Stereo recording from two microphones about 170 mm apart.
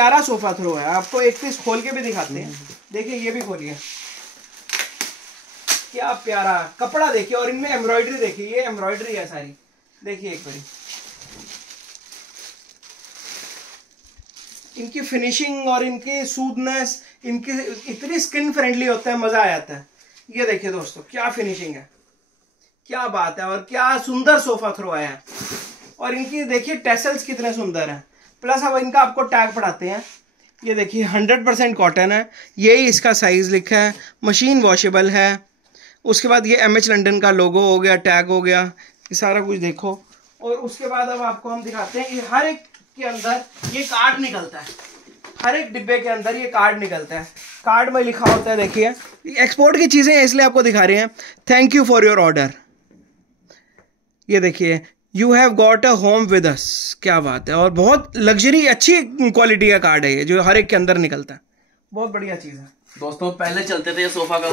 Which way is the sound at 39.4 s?
45° right (ahead or behind).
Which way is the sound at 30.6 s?
35° right (ahead or behind).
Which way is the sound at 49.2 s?
65° right (ahead or behind).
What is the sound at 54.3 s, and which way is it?
Speech, 70° right (ahead or behind).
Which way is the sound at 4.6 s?
10° right (ahead or behind).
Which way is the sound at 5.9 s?
15° right (ahead or behind).